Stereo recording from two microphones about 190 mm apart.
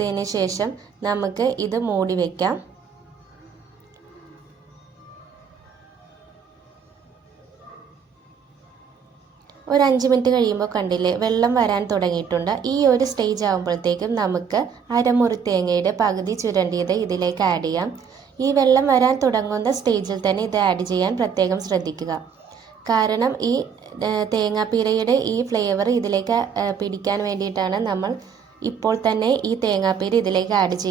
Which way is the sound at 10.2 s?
20° right (ahead or behind).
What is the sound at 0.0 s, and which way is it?
A woman's voice, 20° right (ahead or behind).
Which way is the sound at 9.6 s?
20° right (ahead or behind).